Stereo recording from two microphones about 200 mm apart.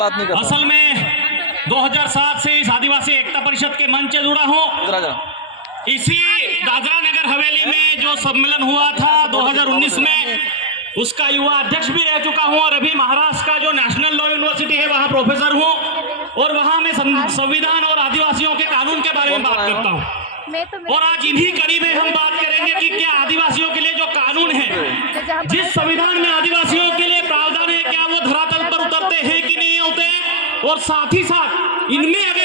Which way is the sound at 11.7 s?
25° right (ahead or behind).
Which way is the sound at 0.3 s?
25° right (ahead or behind).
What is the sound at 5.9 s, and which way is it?
A man's voice, 35° right (ahead or behind).